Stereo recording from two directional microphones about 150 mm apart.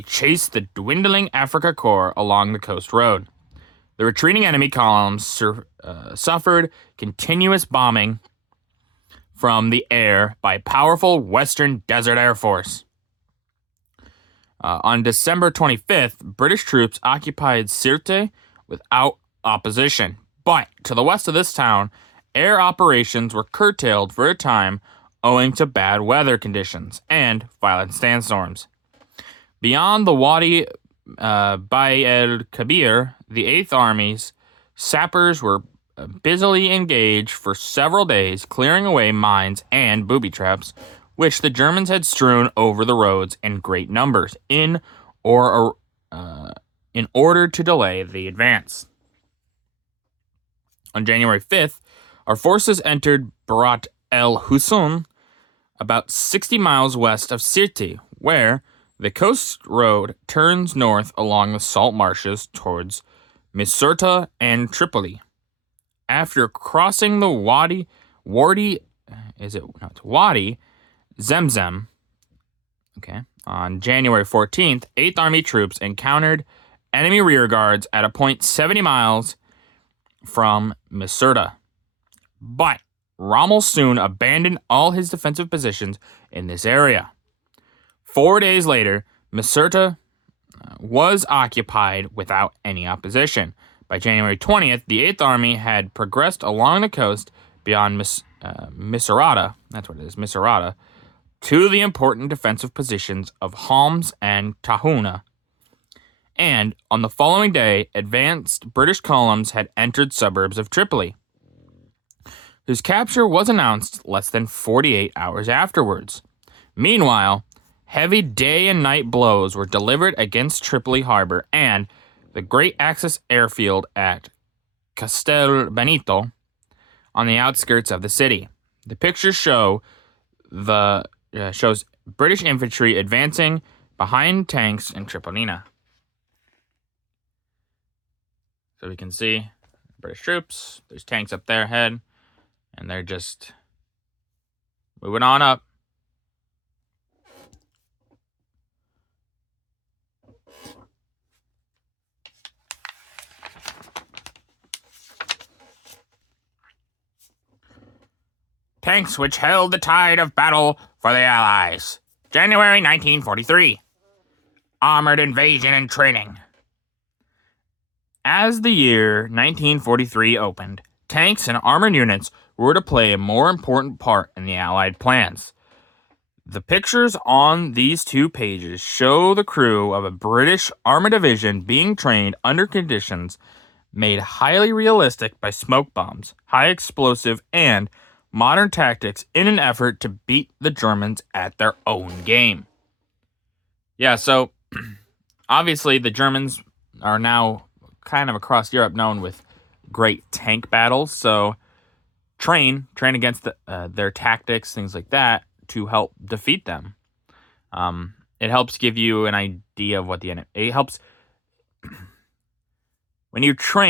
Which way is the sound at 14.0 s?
30° right (ahead or behind).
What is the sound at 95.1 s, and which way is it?
Speech, 30° right (ahead or behind).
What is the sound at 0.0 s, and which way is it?
Speech, 25° right (ahead or behind).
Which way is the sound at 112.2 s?
35° right (ahead or behind).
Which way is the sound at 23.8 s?
30° right (ahead or behind).